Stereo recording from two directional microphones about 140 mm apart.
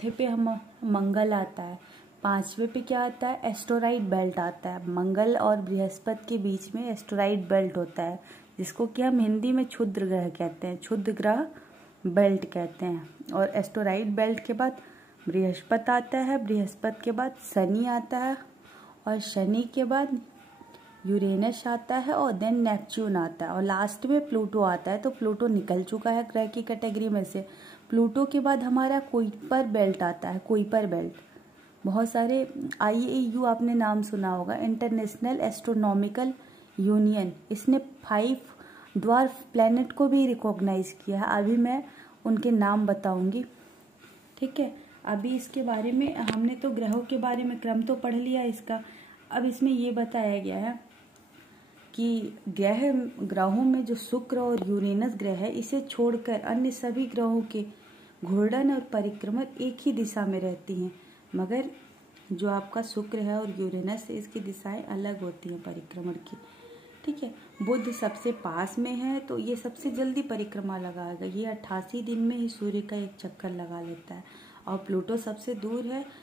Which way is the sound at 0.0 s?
40° right (ahead or behind).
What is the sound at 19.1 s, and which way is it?
A woman's voice, 30° right (ahead or behind).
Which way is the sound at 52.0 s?
30° right (ahead or behind).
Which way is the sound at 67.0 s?
35° right (ahead or behind).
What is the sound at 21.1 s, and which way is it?
A woman's voice, 30° right (ahead or behind).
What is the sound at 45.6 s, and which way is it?
A woman's voice, 45° right (ahead or behind).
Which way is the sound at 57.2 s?
25° right (ahead or behind).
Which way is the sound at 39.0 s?
30° right (ahead or behind).